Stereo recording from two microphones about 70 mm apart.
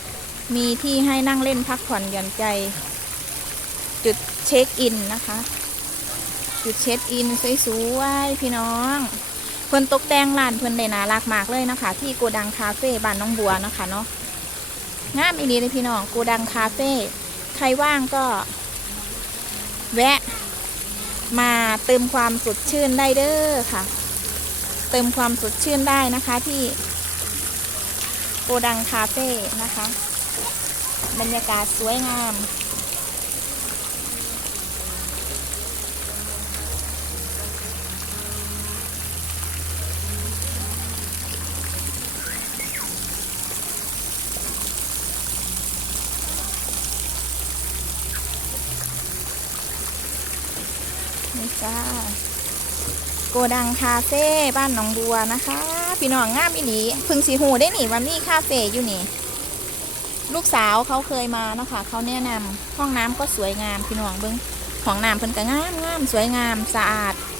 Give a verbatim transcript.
มีที่ให้นั่งเล่นพักผ่อนหย่อนใจจุดเช็คอินนะคะจุดเช็คอินสวยๆพี่น้องเพิ่นตกแต่งร้านเพิ่นได้น่ารักมากเลยนะคะที่โกดังคาเฟ่บ้านน้องบัวนะคะเนาะงามอีหลีเลยพี่น้องโกดังคาเฟ่ใครว่างก็แวะมาเติมความสดชื่นได้เด้อค่ะเติมความสดชื่นได้นะคะที่โกดังคาเฟ่นะคะบรรยากาศสวยงามนี่จ้าโกดังคาเฟ่บ้านหนองบัวนะคะพี่น้องงามอีหลีพึ่งสีหูได้หนิวันนี้คาเฟ่อยู่นี่ลูกสาวเขาเคยมาเนาะค่ะเขาแนะนำห้องน้ำก็สวยงามพี่น้องเบิ้งห้องน้ำเพิ่นก็งามงามสวยงามสะอาด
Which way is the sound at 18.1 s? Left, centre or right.
Centre.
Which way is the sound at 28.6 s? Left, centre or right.
Centre.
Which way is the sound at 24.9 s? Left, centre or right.
Centre.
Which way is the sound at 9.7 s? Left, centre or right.
Centre.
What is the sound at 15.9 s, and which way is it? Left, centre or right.
Speech, centre.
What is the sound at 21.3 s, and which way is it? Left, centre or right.
Speech, centre.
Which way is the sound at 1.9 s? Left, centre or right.
Centre.